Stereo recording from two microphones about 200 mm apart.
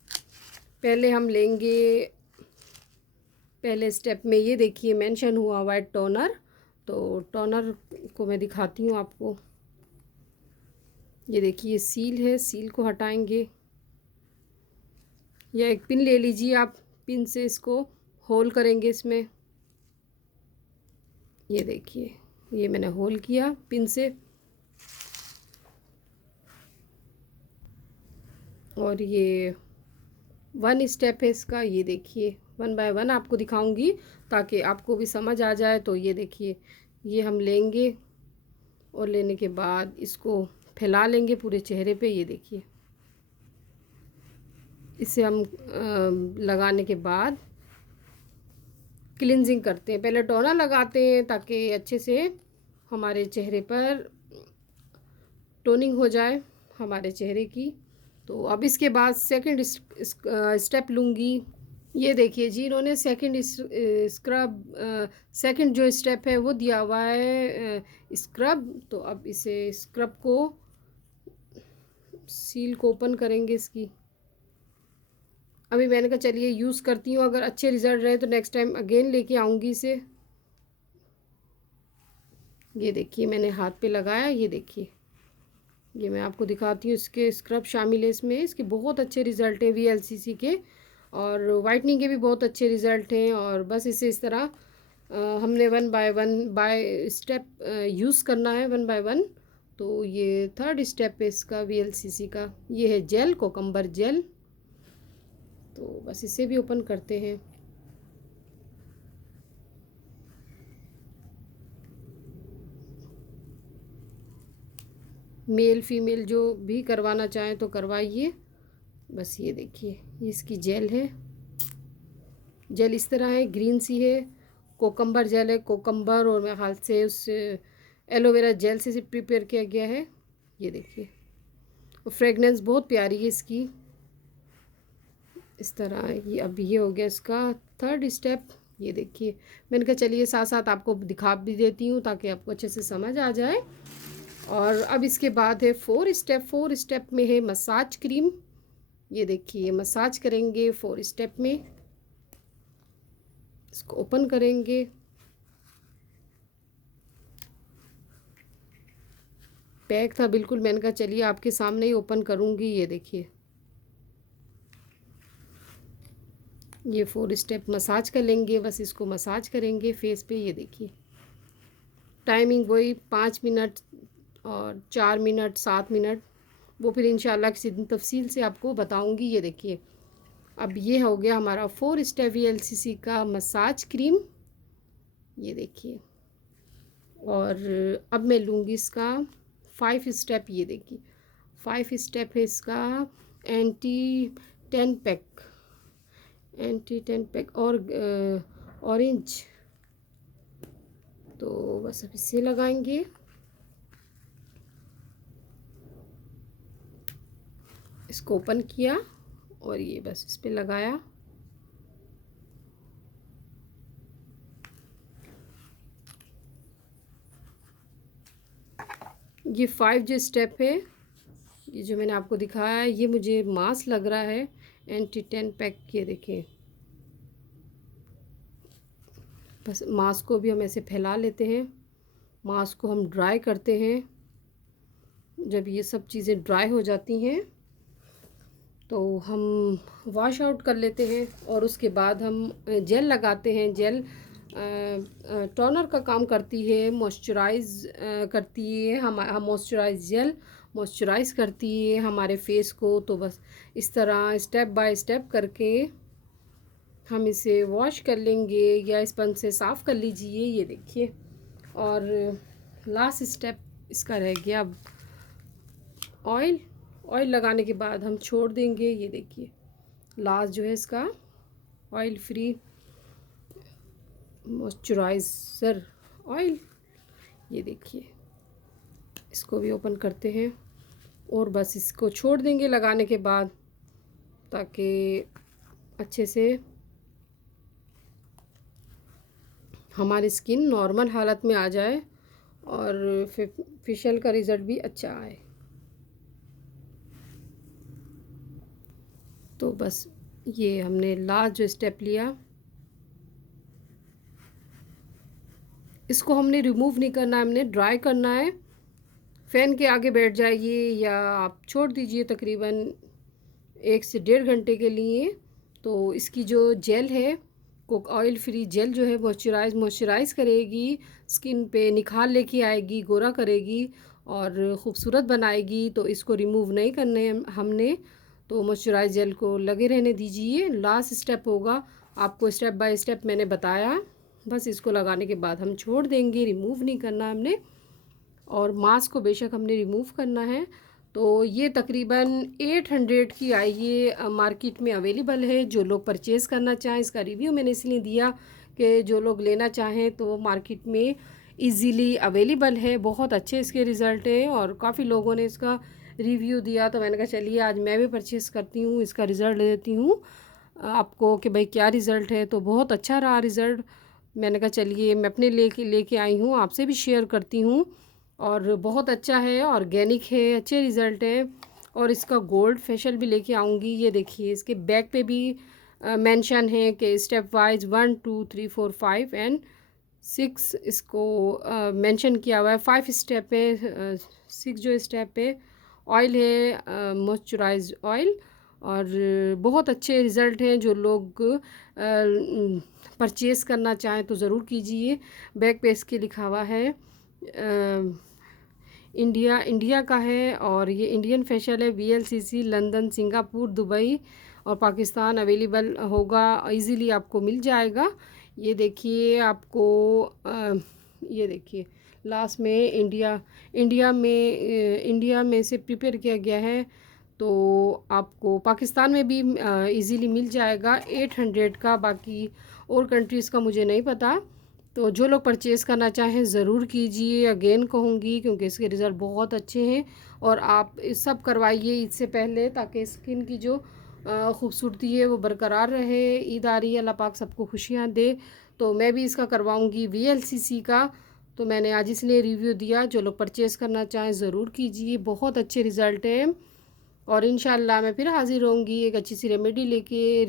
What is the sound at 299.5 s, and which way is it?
A woman's voice, 50° left (ahead or behind).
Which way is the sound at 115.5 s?
50° left (ahead or behind).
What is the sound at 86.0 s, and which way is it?
Speech, 50° left (ahead or behind).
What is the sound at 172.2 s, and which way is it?
A woman's voice, 50° left (ahead or behind).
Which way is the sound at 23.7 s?
45° left (ahead or behind).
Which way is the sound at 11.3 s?
50° left (ahead or behind).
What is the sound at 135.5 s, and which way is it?
A woman's voice, 50° left (ahead or behind).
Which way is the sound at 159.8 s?
50° left (ahead or behind).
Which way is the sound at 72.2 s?
50° left (ahead or behind).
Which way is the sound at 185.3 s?
45° left (ahead or behind).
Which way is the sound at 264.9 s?
15° right (ahead or behind).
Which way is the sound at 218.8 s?
Centre (ahead or behind).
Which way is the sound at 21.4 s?
50° left (ahead or behind).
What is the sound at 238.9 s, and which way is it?
A woman's voice, 45° left (ahead or behind).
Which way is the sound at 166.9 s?
50° left (ahead or behind).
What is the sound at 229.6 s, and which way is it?
A woman's voice, 50° left (ahead or behind).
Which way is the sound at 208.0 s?
50° left (ahead or behind).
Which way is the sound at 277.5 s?
50° left (ahead or behind).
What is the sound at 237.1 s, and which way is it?
A woman's voice, 50° left (ahead or behind).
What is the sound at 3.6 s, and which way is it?
A woman's voice, 50° left (ahead or behind).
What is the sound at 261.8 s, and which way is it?
A woman's voice, 50° left (ahead or behind).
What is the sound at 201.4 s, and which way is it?
Speech, 50° left (ahead or behind).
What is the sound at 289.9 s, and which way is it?
A woman's voice, 50° left (ahead or behind).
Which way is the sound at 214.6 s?
15° right (ahead or behind).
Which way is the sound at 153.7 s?
50° left (ahead or behind).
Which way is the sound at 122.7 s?
50° left (ahead or behind).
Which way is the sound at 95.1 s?
50° left (ahead or behind).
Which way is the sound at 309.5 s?
50° left (ahead or behind).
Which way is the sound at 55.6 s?
50° left (ahead or behind).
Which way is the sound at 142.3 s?
50° left (ahead or behind).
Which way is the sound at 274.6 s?
50° left (ahead or behind).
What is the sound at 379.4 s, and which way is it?
Speech, 45° left (ahead or behind).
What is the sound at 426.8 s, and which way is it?
Speech, 50° left (ahead or behind).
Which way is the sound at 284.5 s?
50° left (ahead or behind).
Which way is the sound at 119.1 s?
50° left (ahead or behind).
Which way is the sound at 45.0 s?
50° left (ahead or behind).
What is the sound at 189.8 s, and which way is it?
Speech, 50° left (ahead or behind).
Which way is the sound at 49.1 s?
50° left (ahead or behind).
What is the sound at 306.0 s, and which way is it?
A woman's voice, 50° left (ahead or behind).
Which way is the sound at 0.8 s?
50° left (ahead or behind).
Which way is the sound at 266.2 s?
50° left (ahead or behind).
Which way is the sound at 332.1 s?
50° left (ahead or behind).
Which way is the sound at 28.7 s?
50° left (ahead or behind).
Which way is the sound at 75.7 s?
50° left (ahead or behind).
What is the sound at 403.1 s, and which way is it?
A woman's voice, 45° left (ahead or behind).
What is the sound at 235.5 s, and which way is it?
A woman's voice, 50° left (ahead or behind).